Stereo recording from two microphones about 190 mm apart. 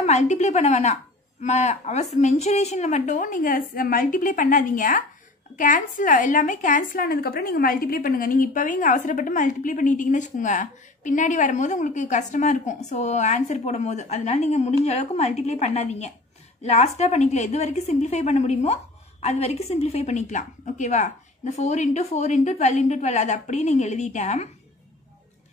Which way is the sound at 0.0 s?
35° left (ahead or behind).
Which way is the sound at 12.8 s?
40° left (ahead or behind).